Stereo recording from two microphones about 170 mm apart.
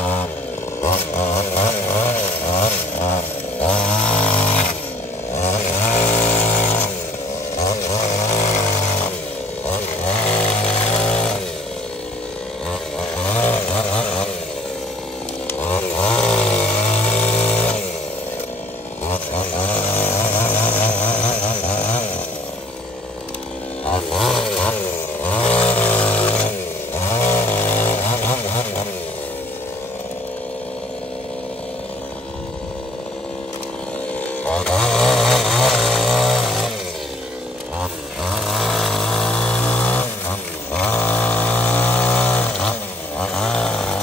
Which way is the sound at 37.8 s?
Centre (ahead or behind).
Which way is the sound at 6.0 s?
40° left (ahead or behind).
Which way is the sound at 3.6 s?
5° left (ahead or behind).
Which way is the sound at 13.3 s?
10° left (ahead or behind).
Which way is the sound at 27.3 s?
10° left (ahead or behind).